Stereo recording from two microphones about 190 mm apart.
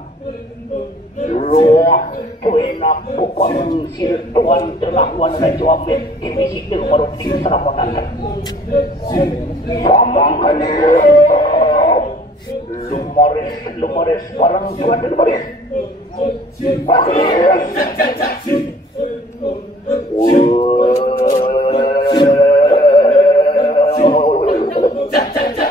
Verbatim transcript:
Loh, enak pokoknya sir tuan telah wanita jawabnya divisi itu menurut di serapotan ngomong kan lumaris lumaris orang tua lumaris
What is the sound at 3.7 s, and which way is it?
A man's voice, 25° left (ahead or behind).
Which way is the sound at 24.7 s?
25° left (ahead or behind).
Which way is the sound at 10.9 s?
45° left (ahead or behind).